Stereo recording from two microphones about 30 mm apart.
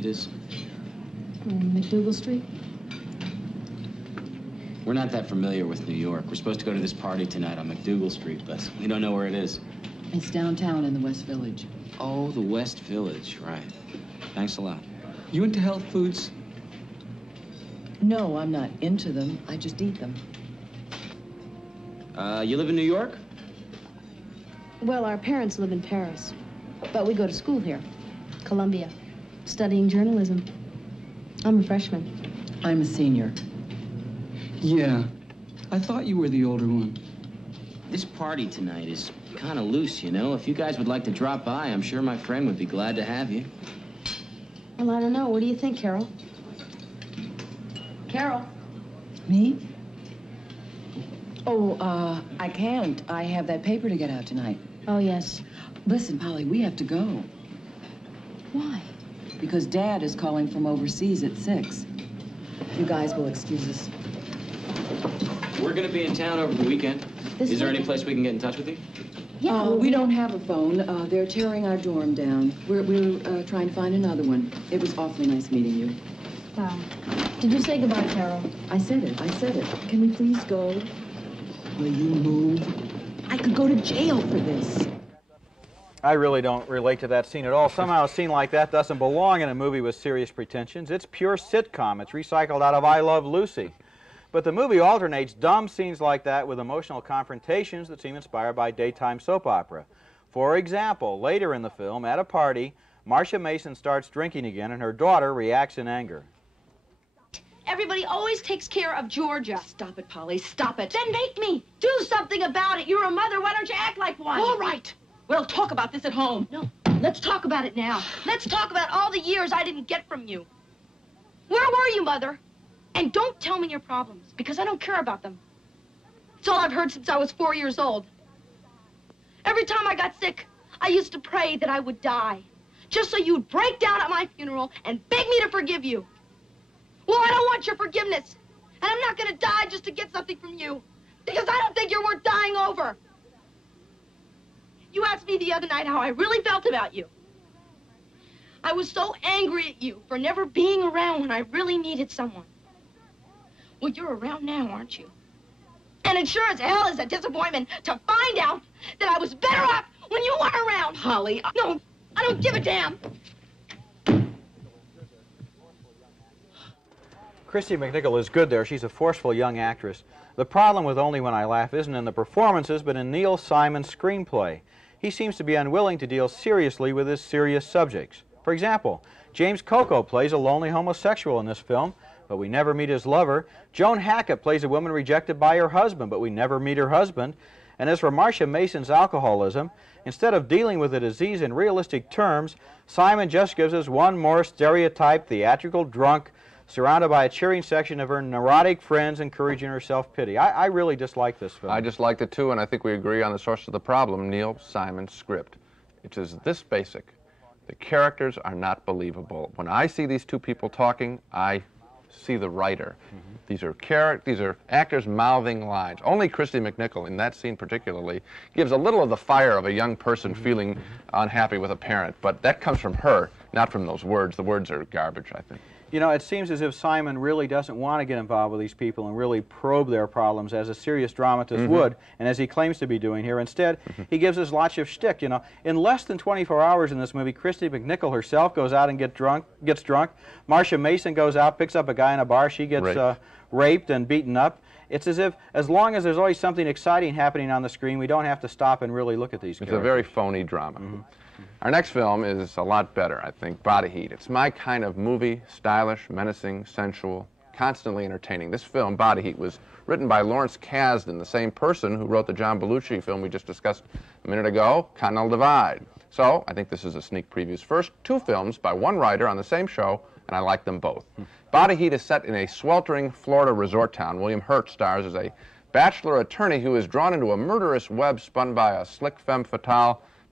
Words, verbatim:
This? Um, McDougal Street? We're not that familiar with New York. We're supposed to go to this party tonight on McDougal Street, but we don't know where it is. It's downtown in the West Village. Oh, the West Village, right. Thanks a lot. You into health foods? No, I'm not into them. I just eat them. Uh, you live in New York? Well, our parents live in Paris, but we go to school here, Columbia, studying journalism. I'm a freshman. I'm a senior. Yeah, I thought you were the older one. This party tonight is kind of loose, you know? If you guys would like to drop by, I'm sure my friend would be glad to have you. Well, I don't know. What do you think, Carol? Carol? Me? Oh, uh, I can't. I have that paper to get out tonight. Oh, yes. Listen, Polly, we have to go. Why? Because Dad is calling from overseas at six. You guys will excuse us. We're going to be in town over the weekend. This is there any place we can get in touch with you? Yeah. Uh, we don't have a phone. Uh, they're tearing our dorm down. We're, we're uh, trying to find another one. It was awfully nice meeting you. Wow. Did you say goodbye, Carol? I said it. I said it. Can we please go? Will you move? I could go to jail for this. I really don't relate to that scene at all. Somehow a scene like that doesn't belong in a movie with serious pretensions. It's pure sitcom. It's recycled out of I Love Lucy. But the movie alternates dumb scenes like that with emotional confrontations that seem inspired by daytime soap opera. For example, later in the film, at a party, Marcia Mason starts drinking again and her daughter reacts in anger. Everybody always takes care of Georgia. Stop it, Polly. Stop it. Then make me. Do something about it. You're a mother. Why don't you act like one? All right. We'll talk about this at home. No. Let's talk about it now. Let's talk about all the years I didn't get from you. Where were you, Mother? And don't tell me your problems, because I don't care about them. It's all I've heard since I was four years old. Every time I got sick, I used to pray that I would die, just so you'd break down at my funeral and beg me to forgive you. Well, I don't want your forgiveness, and I'm not going to die just to get something from you, because I don't think you're worth dying over. You asked me the other night how I really felt about you. I was so angry at you for never being around when I really needed someone. Well, you're around now, aren't you? And it sure as hell is a disappointment to find out that I was better off when you weren't around. Holly, I... No, I don't give a damn. Kristy McNichol is good there. She's a forceful young actress. The problem with Only When I Laugh isn't in the performances, but in Neil Simon's screenplay. He seems to be unwilling to deal seriously with his serious subjects. For example, James Coco plays a lonely homosexual in this film, but we never meet his lover. Joan Hackett plays a woman rejected by her husband, but we never meet her husband. And as for Marcia Mason's alcoholism, instead of dealing with the disease in realistic terms, Simon just gives us one more stereotyped theatrical drunk surrounded by a cheering section of her neurotic friends encouraging her self-pity. I, I really dislike this film. I disliked it too, and I think we agree on the source of the problem, Neil Simon's script. It is this basic. The characters are not believable. When I see these two people talking, I see the writer. Mm-hmm. These are char these are actors mouthing lines. Only Kristy McNichol, in that scene particularly, gives a little of the fire of a young person mm-hmm. feeling unhappy with a parent, but that comes from her, not from those words. The words are garbage, I think. You know, it seems as if Simon really doesn't want to get involved with these people and really probe their problems as a serious dramatist mm-hmm. would, and as he claims to be doing here. Instead, mm-hmm. he gives us lots of shtick, you know. In less than twenty-four hours in this movie, Kristy McNichol herself goes out and get drunk, gets drunk. Marcia Mason goes out, picks up a guy in a bar. She gets raped. Uh, raped and beaten up. It's as if, as long as there's always something exciting happening on the screen, we don't have to stop and really look at these characters. It's a very phony drama. Mm-hmm. Our next film is a lot better, I think, Body Heat. It's my kind of movie, stylish, menacing, sensual, constantly entertaining. This film, Body Heat, was written by Lawrence Kasdan, the same person who wrote the John Belushi film we just discussed a minute ago, Continental Divide. So, I think this is a sneak previews. First, two films by one writer on the same show, and I like them both. Hmm. Body Heat is set in a sweltering Florida resort town. William Hurt stars as a bachelor attorney who is drawn into a murderous web spun by a slick femme fatale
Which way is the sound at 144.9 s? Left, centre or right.
Right.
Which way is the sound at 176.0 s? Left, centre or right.
Right.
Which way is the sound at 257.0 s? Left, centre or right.
Right.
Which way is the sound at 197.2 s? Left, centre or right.
Right.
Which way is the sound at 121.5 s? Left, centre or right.
Centre.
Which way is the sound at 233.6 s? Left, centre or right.
Right.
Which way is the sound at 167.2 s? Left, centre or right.
Right.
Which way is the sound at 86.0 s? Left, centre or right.
Right.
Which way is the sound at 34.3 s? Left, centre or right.
Right.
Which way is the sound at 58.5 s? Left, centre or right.
Right.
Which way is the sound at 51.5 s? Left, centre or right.
Right.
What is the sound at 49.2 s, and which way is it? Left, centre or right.
A woman's voice, right.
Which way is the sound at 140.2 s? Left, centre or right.
Right.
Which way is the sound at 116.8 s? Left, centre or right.
Centre.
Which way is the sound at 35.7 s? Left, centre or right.
Right.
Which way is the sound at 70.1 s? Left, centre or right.
Right.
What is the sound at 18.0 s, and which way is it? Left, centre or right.
A woman's voice, right.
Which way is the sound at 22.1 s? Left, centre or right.
Right.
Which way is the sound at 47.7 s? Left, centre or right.
Right.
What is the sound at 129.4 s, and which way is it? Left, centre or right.
A woman's voice, centre.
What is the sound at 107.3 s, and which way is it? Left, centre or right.
A woman's voice, right.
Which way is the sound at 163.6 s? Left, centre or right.
Right.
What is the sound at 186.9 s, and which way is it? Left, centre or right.
Speech, centre.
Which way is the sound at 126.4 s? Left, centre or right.
Right.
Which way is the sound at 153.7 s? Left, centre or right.
Right.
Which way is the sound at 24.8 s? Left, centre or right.
Right.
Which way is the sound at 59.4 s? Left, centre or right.
Right.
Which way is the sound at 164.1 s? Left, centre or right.
Right.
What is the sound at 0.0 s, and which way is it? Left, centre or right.
A woman's voice, right.